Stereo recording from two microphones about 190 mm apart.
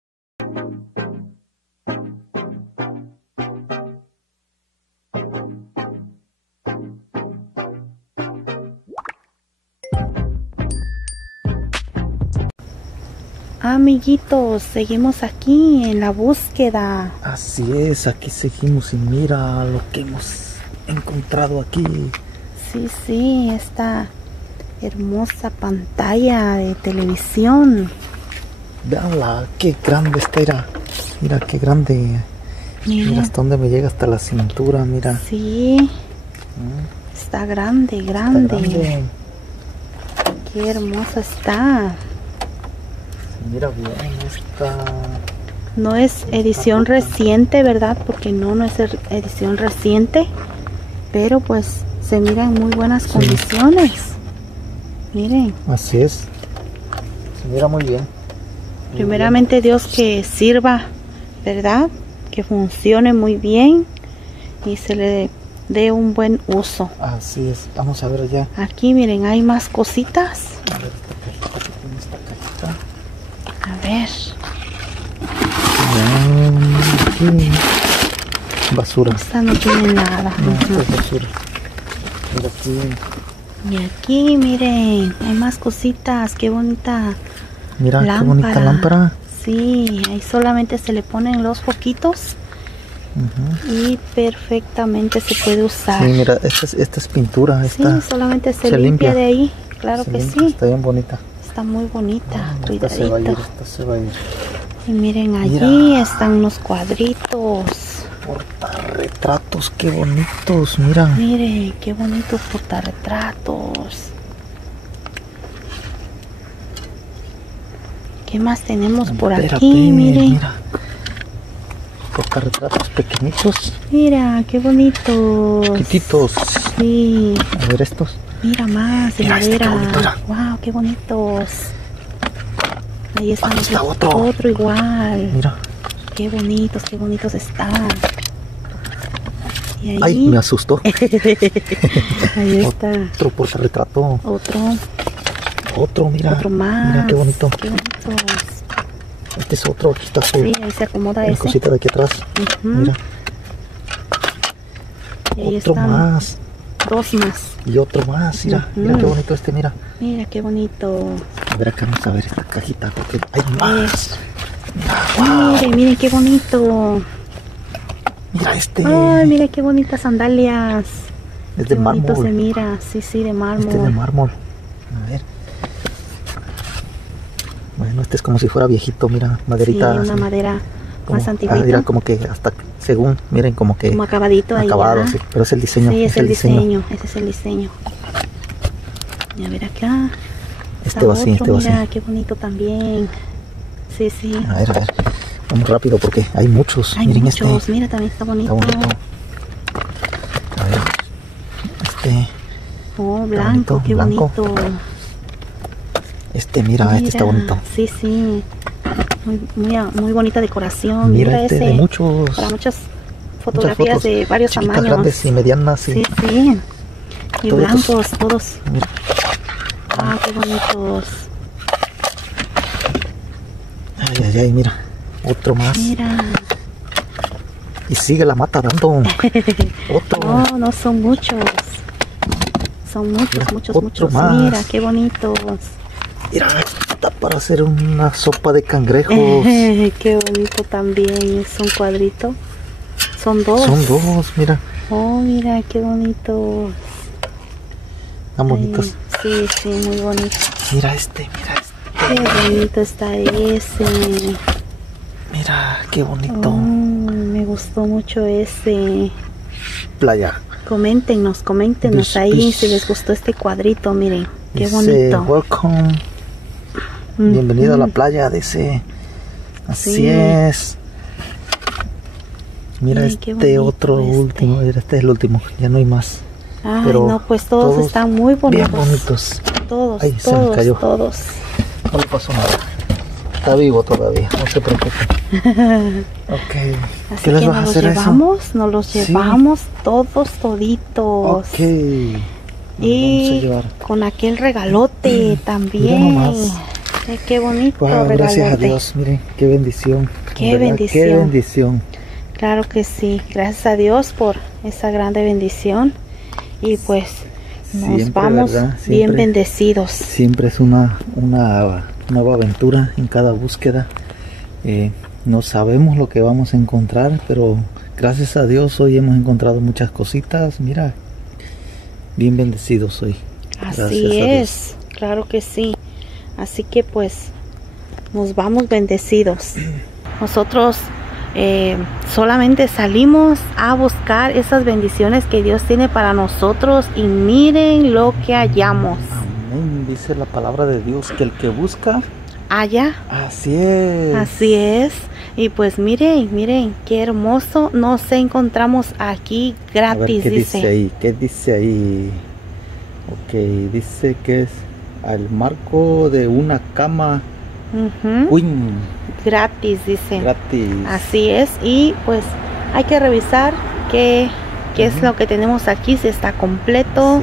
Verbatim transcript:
Amiguitos, seguimos aquí en la búsqueda. Así es, aquí seguimos y mira lo que hemos encontrado aquí. Sí, sí, esta hermosa pantalla de televisión. Veanla, qué grande está, mira, mira qué grande. Mira, mira hasta dónde me llega, hasta la cintura, mira. Sí, ¿Mm? está grande, grande. Está grande. Qué hermosa está. Mira bien, esta... No es edición reciente, ¿verdad? Porque no, no es edición reciente. Pero pues se mira en muy buenas sí. condiciones. Miren. Así es. Se mira muy bien. Muy Primeramente bien. Dios que sirva, ¿verdad? Que funcione muy bien. Y se le dé un buen uso. Así es. Vamos a ver allá. Aquí miren, hay más cositas. A ver esta cajita que tiene esta cajita. A ver. Aquí. Basura. Esta no tiene nada. No, esta es basura. Mira aquí. Y aquí, miren, hay más cositas. Qué bonita. Mira, lámpara. Qué bonita lámpara. Sí, ahí solamente se le ponen los foquitos. Uh-huh. Y perfectamente se puede usar. Sí, mira, esta es, esta es pintura. Esta sí, solamente se, se limpia, limpia de ahí. Claro se que limpia, sí. Está bien bonita. Está muy bonita, ah, esta se va a ir, esta se va a ir. Y miren, allí mira. Están unos cuadritos. Portarretratos, qué bonitos, mira. Miren, qué bonitos portarretratos. ¿Qué más tenemos por Espérate, aquí? Miren. Mira. Portarretratos pequeñitos. Mira, qué bonitos. Chiquititos. Sí. A ver estos. Mira más, de madera. Este bonito, wow, qué bonitos. Ahí están está otro. otro igual. Mira. Qué bonitos, qué bonitos están. Y ahí... Ay, me asustó. Ahí está. Otro portarretrato. Otro. Otro, mira. Otro más. Mira qué bonito. Qué bonitos. Este es otro, aquí está su. Sí, ahí se acomoda ese. Cosita de aquí atrás. Uh-huh. Mira. Y ahí otro están. más. Dos más. Y otro más, mira, uh-huh. mira qué bonito este, mira. Mira qué bonito. A ver acá, vamos a ver esta cajita, porque hay más. Mira, wow. Mire, miren qué bonito. Mira este. Ay, mira qué bonitas sandalias. Es de qué mármol. Bonito se mira, sí, sí, de mármol. Este es de mármol. A ver. Bueno, este es como si fuera viejito, mira, maderita. Sí, una así. madera como, más antigua. Ah, mira, como que hasta, según, miren, como que... Como acabadito ahí. Acabado, sí, pero es el diseño. Sí, es, es el diseño. diseño. Ese es el diseño. Y a ver acá. Este va así, este va así. Mira, qué bonito también. Sí, sí. A ver, a ver. Vamos rápido porque hay muchos. Hay miren muchos. Este. Mira, también está bonito. Está bonito. Este. Oh, blanco, bonito, qué blanco. bonito. Este, mira, mira, este está bonito. Sí, sí. Muy, muy, muy bonita decoración. Mira, mira este ese, de muchos. Para muchas fotografías fotos, de varios tamaños. Grandes y medianas. Sí, sí. sí. Y todos blancos, estos. todos. Mira. Ah, qué bonitos. Ay, ay, ay, mira. Otro más. Mira. Y sigue la mata dando. Otro. No, no son muchos. Son muchos, mira, muchos, muchos. Más. Mira, qué bonitos. Mira, está para hacer una sopa de cangrejos. Qué bonito también. Es un cuadrito. Son dos. Son dos, mira. Oh, mira, qué bonitos. Están bonitos. Sí, sí, muy bonitos. Mira este, mira este. Qué bonito está ese. Mira, qué bonito. Oh, me gustó mucho ese. Playa. Coméntenos, coméntenos ahí bish. si les gustó este cuadrito, miren. Qué dice, bonito. Welcome. Mm. Bienvenido mm. a la playa, dice. Así sí. es. Mira sí, este otro este. último. Mira, este es el último. Ya no hay más. Ay, Pero no, pues todos, todos están muy bonitos. Bien bonitos. Todos, Ay, todos, se me cayó. todos. No le pasó nada. Está vivo todavía, no se preocupen. Ok. Así ¿Qué les vas a hacer eso? Nos los llevamos, nos los llevamos sí. todos, toditos. Ok. Y con aquel regalote mm. también. Ay, qué bonito wow, regalote. Gracias a Dios, miren, qué bendición. Qué bendición. Qué bendición. Claro que sí, gracias a Dios por esa grande bendición. Y pues nos siempre, vamos siempre, bien bendecidos. Siempre es una, una nueva aventura en cada búsqueda. Eh, no sabemos lo que vamos a encontrar, pero gracias a Dios hoy hemos encontrado muchas cositas. Mira, bien bendecidos hoy. Así es, claro que sí. Así que pues nos vamos bendecidos. Nosotros Eh, solamente salimos a buscar esas bendiciones que Dios tiene para nosotros y miren lo que hallamos. Amén. Dice la palabra de Dios que el que busca halla. Así es. Así es. Y pues miren, miren qué hermoso nos encontramos aquí gratis. A ver, ¿qué dice? dice ahí? ¿Qué dice ahí? Ok, dice que es al marco de una cama. Uh-huh. Queen. Gratis, dice. Gratis. Así es. Y pues hay que revisar qué, qué uh-huh. es lo que tenemos aquí, si está completo.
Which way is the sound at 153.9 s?
5° right (ahead or behind).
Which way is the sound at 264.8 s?
20° right (ahead or behind).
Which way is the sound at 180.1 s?
Centre (ahead or behind).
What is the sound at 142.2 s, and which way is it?
Speech, 20° right (ahead or behind).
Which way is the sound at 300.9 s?
40° right (ahead or behind).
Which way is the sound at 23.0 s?
25° left (ahead or behind).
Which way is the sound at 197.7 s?
5° left (ahead or behind).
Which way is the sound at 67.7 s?
30° right (ahead or behind).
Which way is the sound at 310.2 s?
40° right (ahead or behind).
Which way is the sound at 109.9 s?
15° right (ahead or behind).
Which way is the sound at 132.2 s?
Centre (ahead or behind).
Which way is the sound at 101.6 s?
Centre (ahead or behind).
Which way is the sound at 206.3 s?
25° right (ahead or behind).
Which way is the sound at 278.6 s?
20° right (ahead or behind).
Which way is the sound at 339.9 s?
25° right (ahead or behind).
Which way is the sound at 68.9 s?
5° right (ahead or behind).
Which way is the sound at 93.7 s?
5° right (ahead or behind).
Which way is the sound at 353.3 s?
30° right (ahead or behind).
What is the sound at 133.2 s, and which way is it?
Speech, 10° right (ahead or behind).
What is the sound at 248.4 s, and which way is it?
Speech, 20° right (ahead or behind).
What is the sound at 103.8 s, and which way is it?
Speech, 25° right (ahead or behind).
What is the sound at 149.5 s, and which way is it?
Speech, 25° right (ahead or behind).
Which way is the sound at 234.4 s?
5° left (ahead or behind).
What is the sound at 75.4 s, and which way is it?
Roaring cats, centre (ahead or behind).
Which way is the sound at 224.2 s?
40° right (ahead or behind).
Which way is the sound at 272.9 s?
30° right (ahead or behind).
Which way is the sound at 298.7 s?
45° right (ahead or behind).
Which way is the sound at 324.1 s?
Centre (ahead or behind).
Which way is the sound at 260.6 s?
5° left (ahead or behind).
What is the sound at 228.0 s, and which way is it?
Speech, 15° right (ahead or behind).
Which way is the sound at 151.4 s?
30° right (ahead or behind).